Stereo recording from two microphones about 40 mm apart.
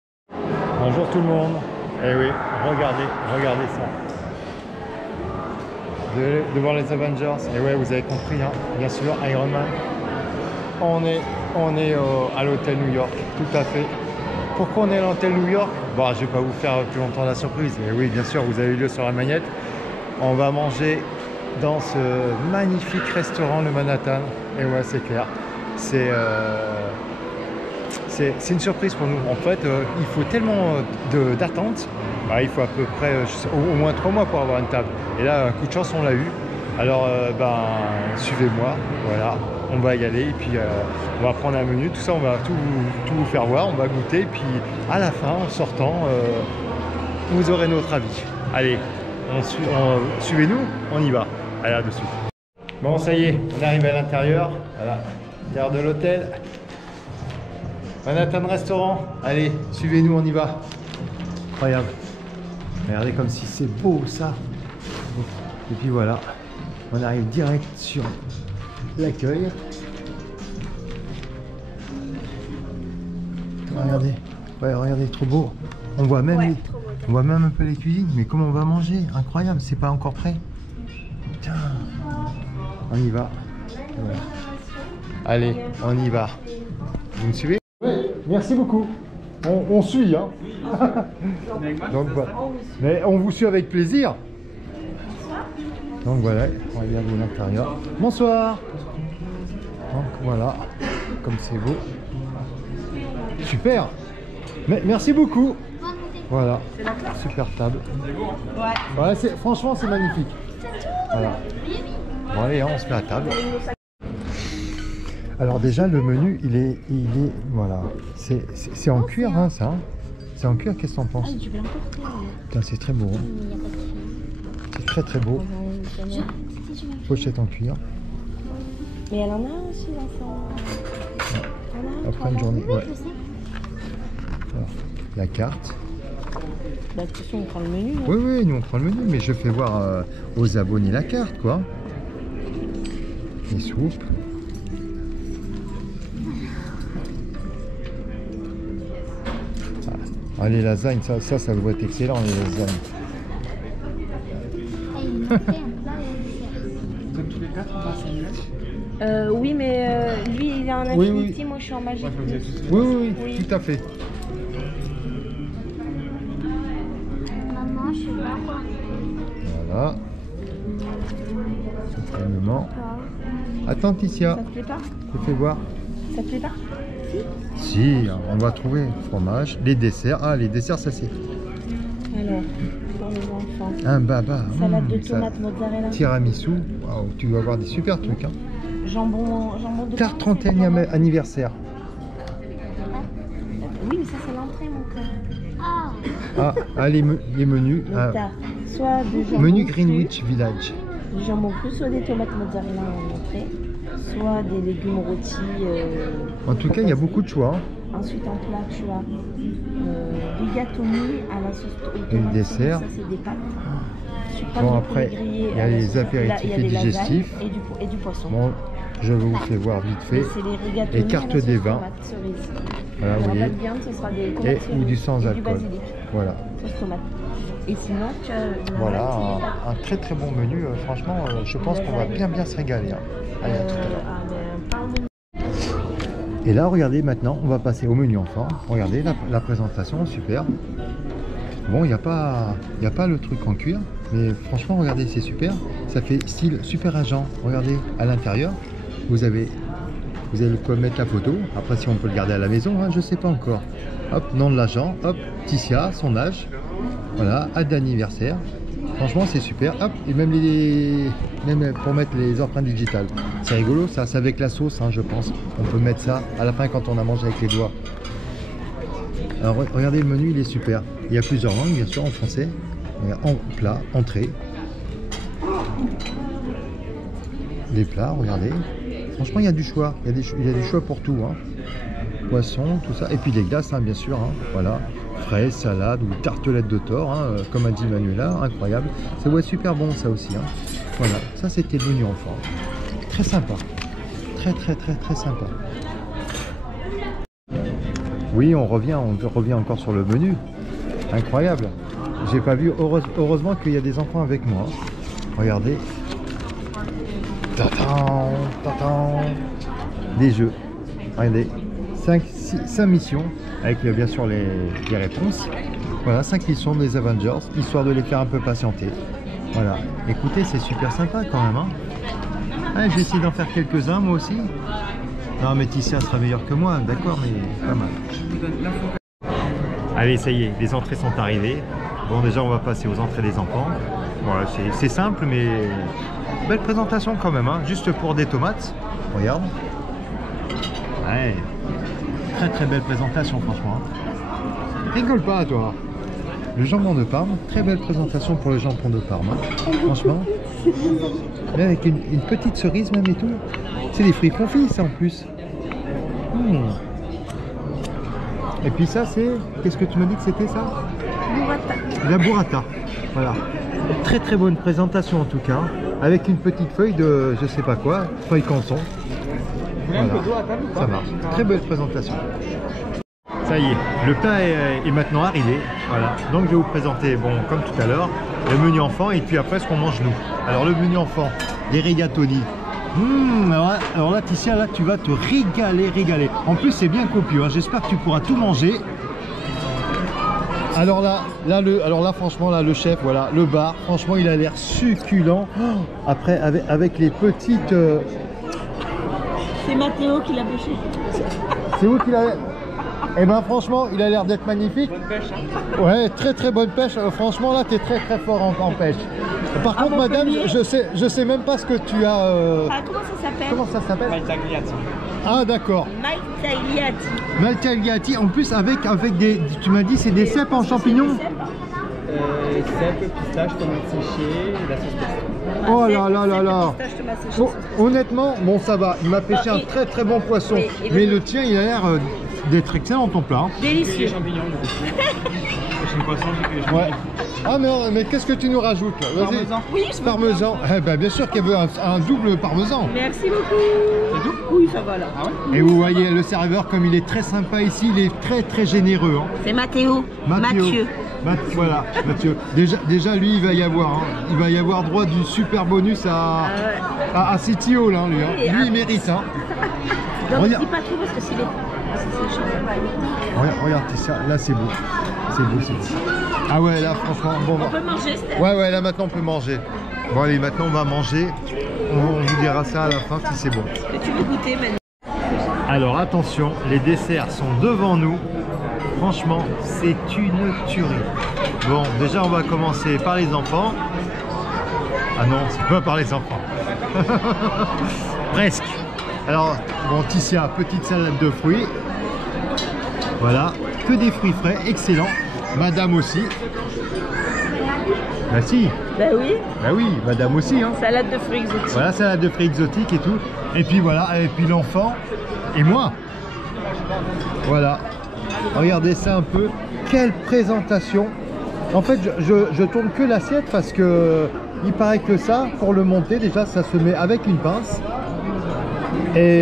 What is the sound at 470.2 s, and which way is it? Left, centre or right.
Speech, centre.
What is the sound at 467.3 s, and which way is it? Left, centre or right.
Speech, centre.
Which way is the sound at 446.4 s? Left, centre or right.
Left.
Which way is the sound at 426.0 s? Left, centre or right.
Right.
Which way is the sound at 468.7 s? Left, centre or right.
Centre.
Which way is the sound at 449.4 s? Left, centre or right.
Left.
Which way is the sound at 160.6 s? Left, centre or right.
Left.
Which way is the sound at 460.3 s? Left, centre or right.
Left.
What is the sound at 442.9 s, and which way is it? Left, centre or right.
Speech, left.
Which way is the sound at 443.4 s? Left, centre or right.
Left.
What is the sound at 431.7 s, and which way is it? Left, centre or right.
Speech, right.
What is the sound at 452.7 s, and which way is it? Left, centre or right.
Speech, left.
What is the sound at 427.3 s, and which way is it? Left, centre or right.
Speech, left.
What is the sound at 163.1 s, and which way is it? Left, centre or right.
Speech, left.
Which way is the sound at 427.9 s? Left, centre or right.
Centre.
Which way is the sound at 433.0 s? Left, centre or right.
Left.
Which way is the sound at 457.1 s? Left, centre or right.
Left.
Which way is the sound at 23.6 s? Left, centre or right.
Left.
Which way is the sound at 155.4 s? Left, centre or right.
Left.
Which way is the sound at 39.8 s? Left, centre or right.
Left.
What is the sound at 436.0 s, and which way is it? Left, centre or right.
Speech, left.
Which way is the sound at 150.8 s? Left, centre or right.
Right.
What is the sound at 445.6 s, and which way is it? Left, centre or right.
Speech, left.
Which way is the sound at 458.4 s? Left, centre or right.
Left.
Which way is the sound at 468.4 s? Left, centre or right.
Right.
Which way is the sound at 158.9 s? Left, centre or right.
Left.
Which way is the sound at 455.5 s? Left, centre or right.
Left.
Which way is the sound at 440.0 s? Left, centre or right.
Left.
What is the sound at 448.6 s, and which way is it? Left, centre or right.
Speech, left.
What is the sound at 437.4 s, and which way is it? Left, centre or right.
Speech, left.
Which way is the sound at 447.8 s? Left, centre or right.
Left.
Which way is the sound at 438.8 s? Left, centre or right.
Left.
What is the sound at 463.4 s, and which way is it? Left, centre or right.
Speech, left.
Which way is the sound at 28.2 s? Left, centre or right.
Left.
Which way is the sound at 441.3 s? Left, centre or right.
Left.